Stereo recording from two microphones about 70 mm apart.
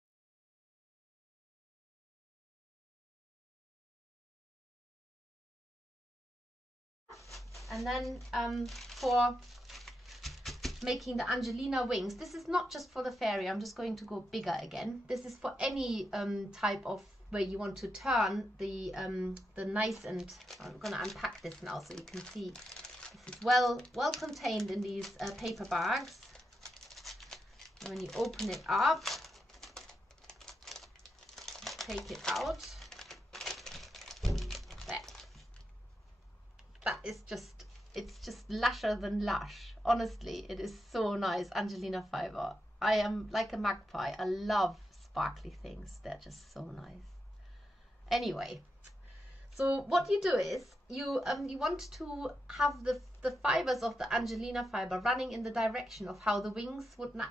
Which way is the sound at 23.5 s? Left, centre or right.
Centre.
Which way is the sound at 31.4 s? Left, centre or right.
Centre.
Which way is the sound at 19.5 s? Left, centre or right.
Centre.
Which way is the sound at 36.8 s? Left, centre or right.
Centre.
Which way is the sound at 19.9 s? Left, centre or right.
Centre.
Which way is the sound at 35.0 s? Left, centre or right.
Centre.